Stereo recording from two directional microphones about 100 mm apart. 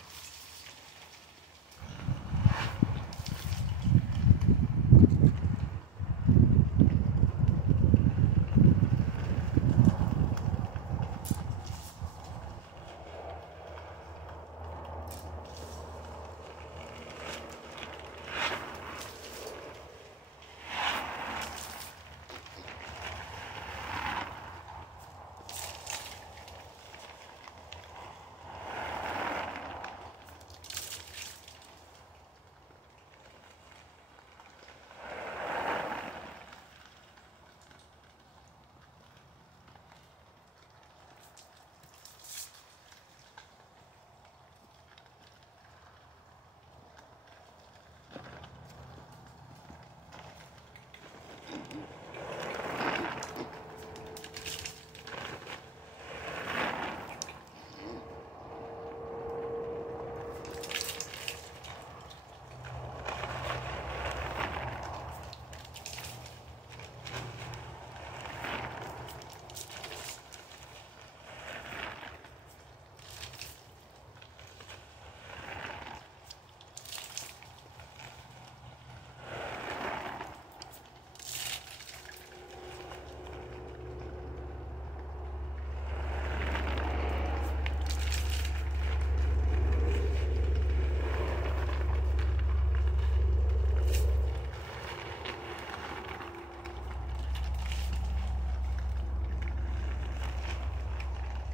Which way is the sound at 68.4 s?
10° left (ahead or behind).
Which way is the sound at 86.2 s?
10° left (ahead or behind).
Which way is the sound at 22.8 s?
20° left (ahead or behind).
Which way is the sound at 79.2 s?
15° left (ahead or behind).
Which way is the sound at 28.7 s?
15° left (ahead or behind).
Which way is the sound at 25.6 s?
10° left (ahead or behind).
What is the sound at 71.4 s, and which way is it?
Vehicle, 15° left (ahead or behind).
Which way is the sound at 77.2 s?
10° left (ahead or behind).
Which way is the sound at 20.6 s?
15° left (ahead or behind).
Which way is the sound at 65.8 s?
10° left (ahead or behind).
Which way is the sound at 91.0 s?
10° left (ahead or behind).